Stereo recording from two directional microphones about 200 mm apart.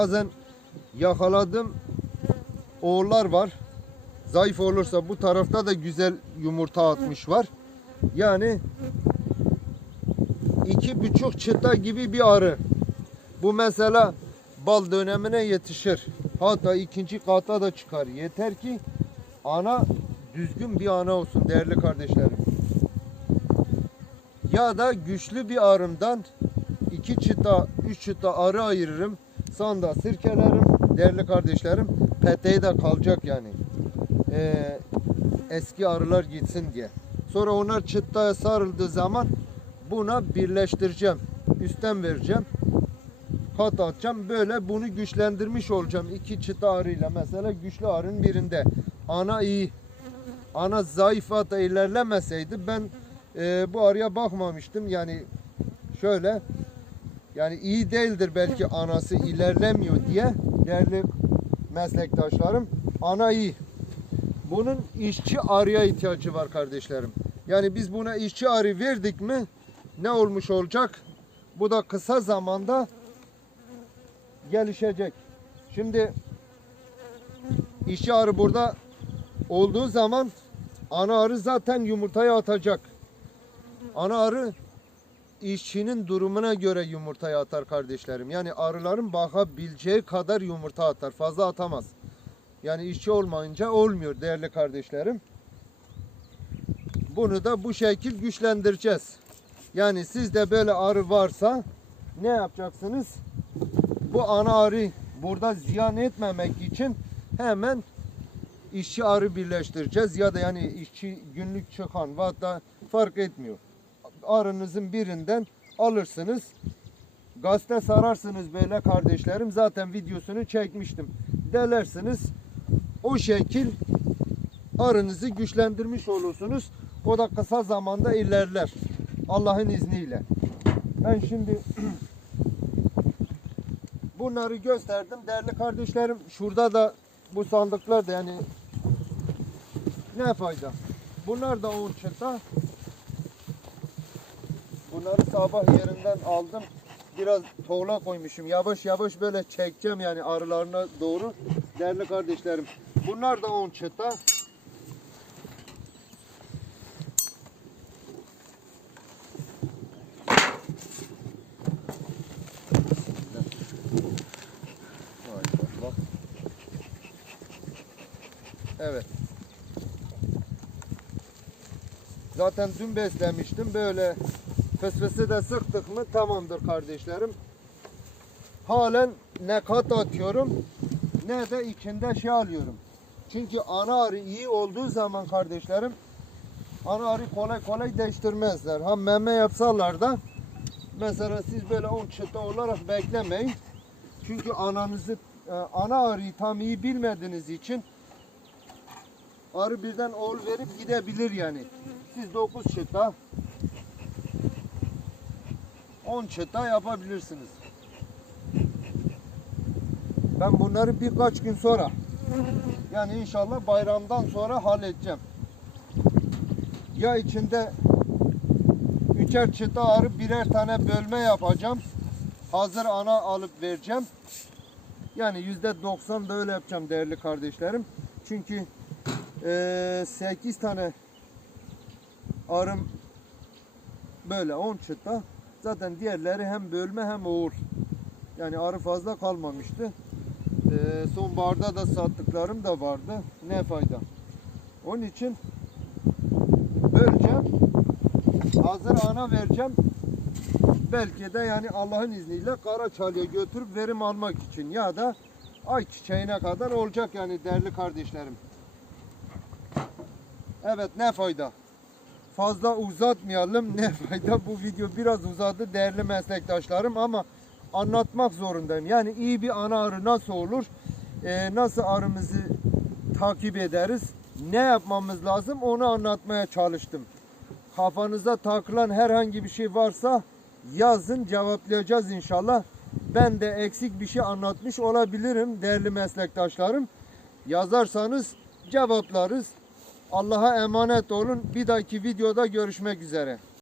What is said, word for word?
Bazen yakaladığım oğullar var. Zayıf olursa bu tarafta da güzel yumurta atmış var. Yani iki buçuk çıta gibi bir arı. Bu mesela bal dönemine yetişir. Hatta ikinci kata da çıkar. Yeter ki ana düzgün bir ana olsun değerli kardeşlerim. Ya da güçlü bir arımdan iki çıta, üç çıta arı ayırırım. Sonra da sirkelerim değerli kardeşlerim. Peteği de kalacak yani. Ee, eski arılar gitsin diye. Sonra onlar çıtaya sarıldığı zaman buna birleştireceğim. Üstten vereceğim. Kat atacağım. Böyle bunu güçlendirmiş olacağım. İki çıta arıyla mesela güçlü arının birinde. Ana iyi. Ana zayıf hatta ilerlemeseydi ben e, bu arıya bakmamıştım. Yani şöyle yani iyi değildir belki anası ilerlemiyor diye değerli meslektaşlarım. Ana iyi. Bunun işçi arıya ihtiyacı var kardeşlerim. Yani biz buna işçi arı verdik mi ne olmuş olacak? Bu da kısa zamanda gelişecek. Şimdi işçi arı burada olduğu zaman ana arı zaten yumurtayı atacak. Ana arı işçinin durumuna göre yumurtayı atar kardeşlerim. Yani arıların bakabileceği kadar yumurta atar. Fazla atamaz. Yani işçi olmayınca olmuyor değerli kardeşlerim. Bunu da bu şekil güçlendireceğiz. Yani sizde böyle arı varsa ne yapacaksınız? Bu ana arı burada ziyan etmemek için hemen işçi arı birleştireceğiz. Ya da yani işçi günlük çıkan hatta fark etmiyor. Arınızın birinden alırsınız. Gazete sararsınız böyle kardeşlerim. Zaten videosunu çekmiştim. Delersiniz. O şekil arınızı güçlendirmiş olursunuz. O da kısa zamanda ilerler. Allah'ın izniyle. Ben şimdi bunları gösterdim. Değerli kardeşlerim, şurada da bu sandıklar da yani ne fayda? Bunlar da on çıta. Bunları sabah yerinden aldım. Biraz toğla koymuşum. Yavaş yavaş böyle çekeceğim yani arılarına doğru. Değerli kardeşlerim. Bunlar da on çıta. Evet. Zaten dün beslemiştim. Böyle fısfısı da sıktık mı tamamdır kardeşlerim. Halen ne kat atıyorum ne de içinde şey alıyorum. Çünkü ana arı iyi olduğu zaman kardeşlerim ana arı kolay kolay değiştirmezler. Ha meme yapsalar da mesela siz böyle on çıta olarak beklemeyin. Çünkü ananızı ana arıyı tam iyi bilmediğiniz için arı birden oğul verip gidebilir yani. Siz dokuz çıta on çıta yapabilirsiniz. Ben bunları birkaç gün sonra yani inşallah bayramdan sonra halledeceğim. Ya içinde üçer çıta arı birer tane bölme yapacağım. Hazır ana alıp vereceğim. Yani yüzde doksan da öyle yapacağım değerli kardeşlerim. Çünkü e, sekiz tane arım böyle on çıta. Zaten diğerleri hem bölme hem oğul. Yani arı fazla kalmamıştı. Ee, sonbaharda da sattıklarım da vardı. Ne fayda. Onun için böleceğim. Hazır ana vereceğim. Belki de yani Allah'ın izniyle Karaçalı'ya götürüp verim almak için ya da ayçiçeğine kadar olacak yani değerli kardeşlerim. Evet ne fayda. Fazla uzatmayalım. Ne fayda, bu video biraz uzadı değerli meslektaşlarım ama anlatmak zorundayım. Yani iyi bir ana arı nasıl olur? Ee, nasıl arımızı takip ederiz? Ne yapmamız lazım? Onu anlatmaya çalıştım. Kafanıza takılan herhangi bir şey varsa yazın, cevaplayacağız inşallah. Ben de eksik bir şey anlatmış olabilirim değerli meslektaşlarım. Yazarsanız cevaplarız. Allah'a emanet olun. Bir dahaki videoda görüşmek üzere.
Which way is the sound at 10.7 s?
Centre (ahead or behind).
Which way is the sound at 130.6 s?
10° left (ahead or behind).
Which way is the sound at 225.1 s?
5° left (ahead or behind).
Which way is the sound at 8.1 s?
10° left (ahead or behind).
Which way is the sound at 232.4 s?
10° left (ahead or behind).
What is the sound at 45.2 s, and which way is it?
A man's voice, centre (ahead or behind).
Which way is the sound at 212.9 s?
Centre (ahead or behind).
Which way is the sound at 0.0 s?
Centre (ahead or behind).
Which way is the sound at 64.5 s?
10° right (ahead or behind).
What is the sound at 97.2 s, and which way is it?
Speech, 5° left (ahead or behind).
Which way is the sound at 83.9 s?
Centre (ahead or behind).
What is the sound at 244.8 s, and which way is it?
Speech, 10° left (ahead or behind).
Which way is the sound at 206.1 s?
Centre (ahead or behind).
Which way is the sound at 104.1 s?
5° left (ahead or behind).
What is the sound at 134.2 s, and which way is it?
Speech, 10° left (ahead or behind).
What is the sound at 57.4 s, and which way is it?
A man's voice, 5° left (ahead or behind).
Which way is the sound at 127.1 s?
5° left (ahead or behind).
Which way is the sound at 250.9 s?
10° left (ahead or behind).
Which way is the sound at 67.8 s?
Centre (ahead or behind).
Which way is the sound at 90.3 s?
Centre (ahead or behind).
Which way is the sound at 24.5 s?
Centre (ahead or behind).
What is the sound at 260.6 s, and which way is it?
A man's voice, centre (ahead or behind).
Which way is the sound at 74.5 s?
5° left (ahead or behind).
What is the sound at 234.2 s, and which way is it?
Speech, 10° left (ahead or behind).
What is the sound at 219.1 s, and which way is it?
Speech, 10° left (ahead or behind).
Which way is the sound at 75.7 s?
5° left (ahead or behind).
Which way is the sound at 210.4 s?
15° left (ahead or behind).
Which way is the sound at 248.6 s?
Centre (ahead or behind).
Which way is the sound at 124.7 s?
Centre (ahead or behind).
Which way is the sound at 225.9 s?
10° left (ahead or behind).